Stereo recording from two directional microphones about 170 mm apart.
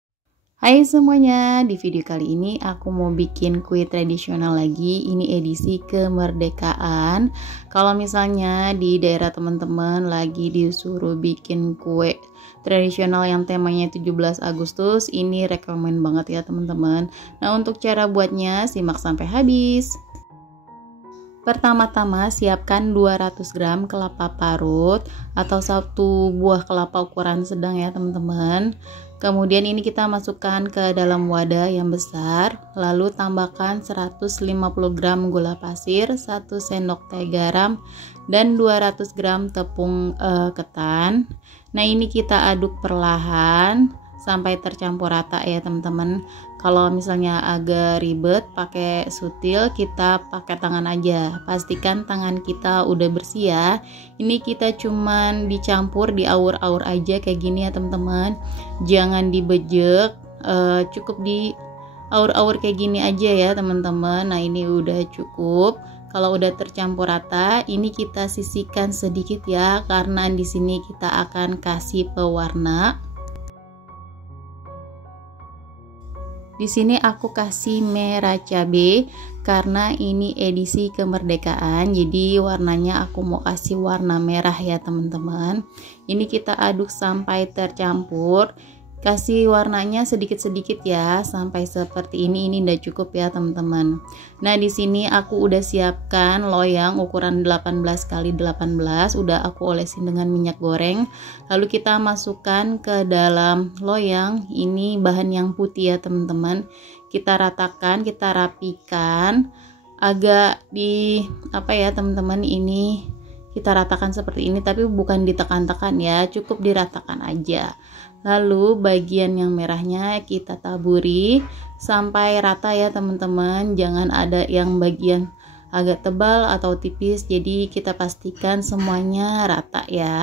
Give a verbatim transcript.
Hai semuanya, di video kali ini aku mau bikin kue tradisional lagi. Ini edisi kemerdekaan. Kalau misalnya di daerah teman-teman lagi disuruh bikin kue tradisional yang temanya tujuh belas Agustus, ini rekomen banget ya teman-teman. Nah, untuk cara buatnya simak sampai habis. Pertama-tama siapkan dua ratus gram kelapa parut atau satu buah kelapa ukuran sedang ya teman-teman. Kemudian ini kita masukkan ke dalam wadah yang besar, lalu tambahkan seratus lima puluh gram gula pasir, satu sendok teh garam, dan dua ratus gram tepung e, ketan. Nah, ini kita aduk perlahan sampai tercampur rata ya teman-teman. Kalau misalnya agak ribet pakai sutil, kita pakai tangan aja. Pastikan tangan kita udah bersih ya. Ini kita cuman dicampur, diaur-aur aja kayak gini ya teman-teman. Jangan dibejek, uh, cukup diaur-aur kayak gini aja ya teman-teman. Nah, ini udah cukup. Kalau udah tercampur rata, ini kita sisihkan sedikit ya, karena di sini kita akan kasih pewarna. Di sini aku kasih merah cabai karena ini edisi kemerdekaan, jadi warnanya aku mau kasih warna merah ya teman-teman. Ini kita aduk sampai tercampur. Kasih warnanya sedikit-sedikit ya, sampai seperti ini. Ini udah cukup ya teman-teman. Nah, di sini aku udah siapkan loyang ukuran delapan belas kali delapan belas, udah aku olesin dengan minyak goreng. Lalu kita masukkan ke dalam loyang. Ini bahan yang putih ya teman-teman. Kita ratakan, kita rapikan. Agak di apa ya teman-teman, ini kita ratakan seperti ini, tapi bukan ditekan-tekan ya, cukup diratakan aja. Lalu bagian yang merahnya kita taburi sampai rata ya teman-teman. Jangan ada yang bagian agak tebal atau tipis, jadi kita pastikan semuanya rata ya.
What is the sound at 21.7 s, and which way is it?
Speech, 45° right (ahead or behind).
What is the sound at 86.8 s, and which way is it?
A woman's voice, 45° right (ahead or behind).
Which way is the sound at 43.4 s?
45° right (ahead or behind).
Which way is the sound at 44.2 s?
40° right (ahead or behind).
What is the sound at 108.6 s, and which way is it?
A woman's voice, 45° right (ahead or behind).